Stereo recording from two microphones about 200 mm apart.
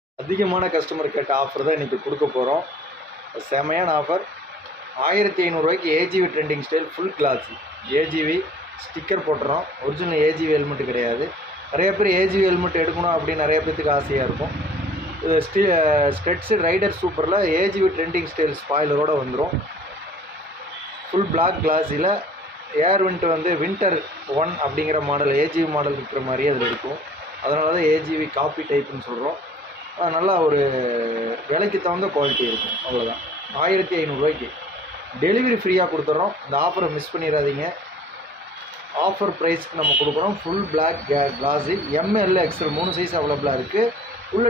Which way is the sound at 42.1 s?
45° right (ahead or behind).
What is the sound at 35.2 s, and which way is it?
Speech, 45° right (ahead or behind).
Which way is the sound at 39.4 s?
35° right (ahead or behind).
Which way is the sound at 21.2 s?
30° right (ahead or behind).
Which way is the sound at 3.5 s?
40° right (ahead or behind).